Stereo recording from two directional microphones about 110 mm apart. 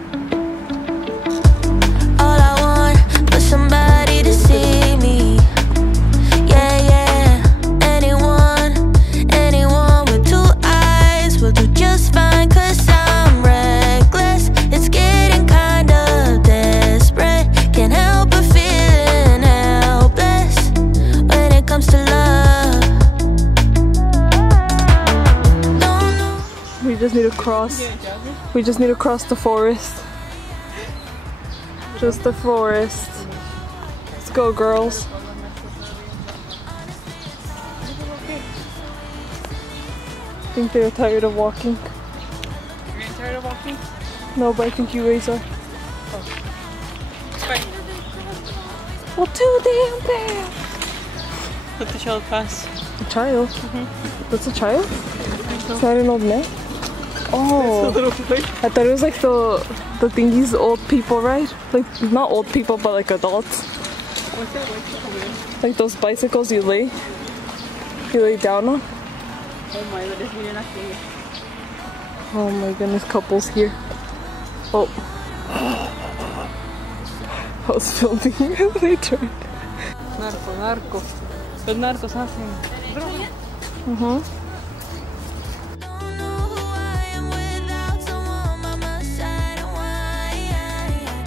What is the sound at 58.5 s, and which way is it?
Speech, 5° left (ahead or behind).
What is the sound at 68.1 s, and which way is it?
Speech, 35° left (ahead or behind).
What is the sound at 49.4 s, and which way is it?
Speech, centre (ahead or behind).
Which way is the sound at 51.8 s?
Centre (ahead or behind).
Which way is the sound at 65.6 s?
45° left (ahead or behind).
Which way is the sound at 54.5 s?
10° left (ahead or behind).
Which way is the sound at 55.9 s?
25° left (ahead or behind).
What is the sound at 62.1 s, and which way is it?
Speech, 25° left (ahead or behind).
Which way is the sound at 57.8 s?
30° right (ahead or behind).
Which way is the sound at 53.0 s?
10° left (ahead or behind).